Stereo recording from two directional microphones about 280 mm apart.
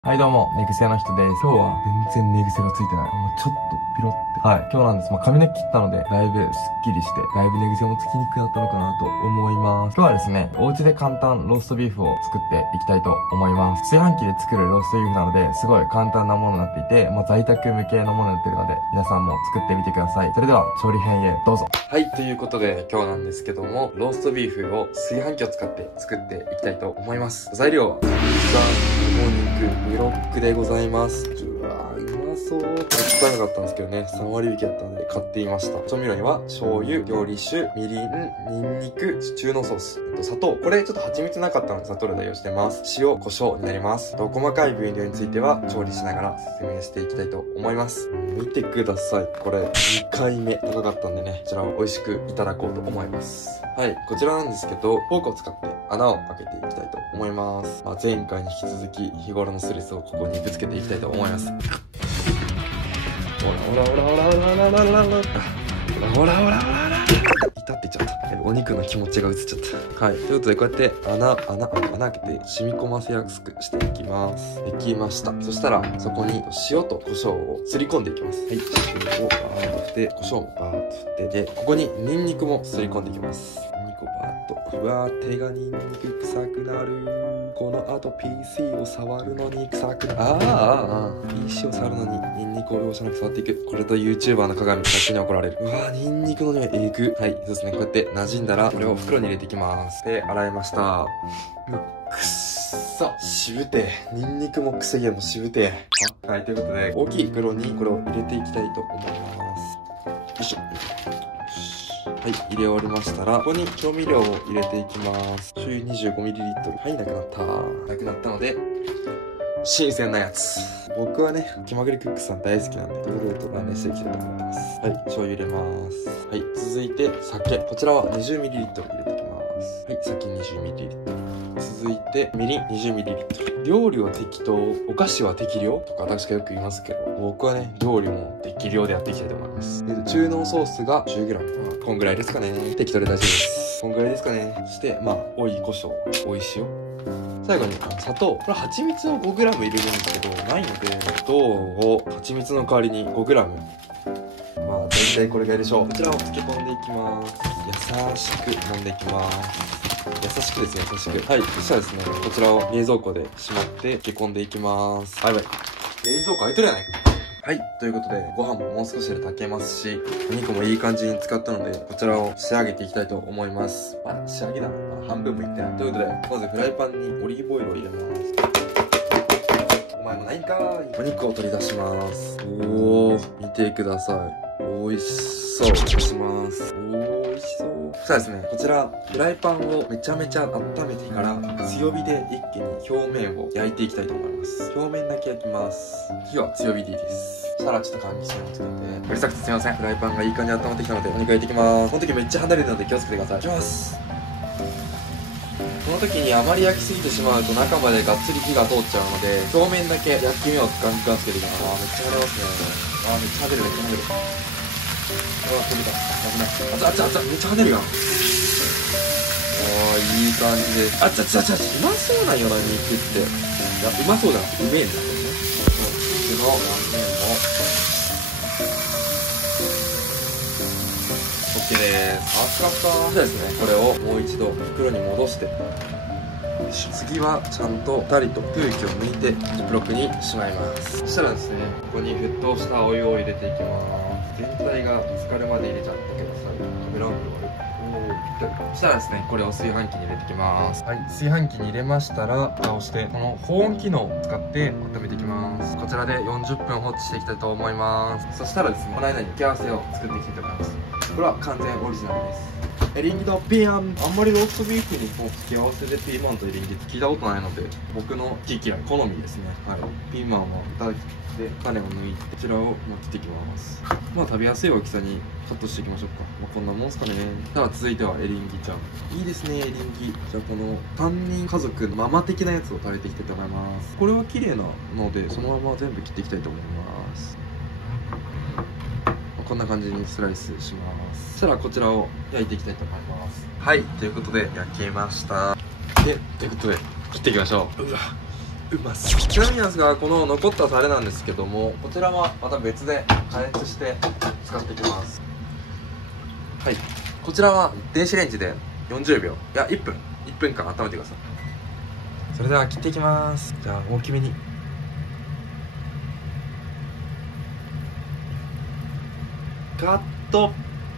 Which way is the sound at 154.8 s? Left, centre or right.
Centre.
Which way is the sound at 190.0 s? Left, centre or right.
Centre.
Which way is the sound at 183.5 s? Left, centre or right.
Centre.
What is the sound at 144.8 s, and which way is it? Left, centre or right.
Speech, right.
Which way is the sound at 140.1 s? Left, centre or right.
Centre.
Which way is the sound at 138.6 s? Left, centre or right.
Right.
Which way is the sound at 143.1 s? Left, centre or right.
Centre.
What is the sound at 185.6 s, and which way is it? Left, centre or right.
Music, centre.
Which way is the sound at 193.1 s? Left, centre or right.
Right.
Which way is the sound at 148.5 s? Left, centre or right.
Centre.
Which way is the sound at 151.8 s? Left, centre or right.
Right.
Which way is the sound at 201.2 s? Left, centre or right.
Centre.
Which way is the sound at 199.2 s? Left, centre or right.
Centre.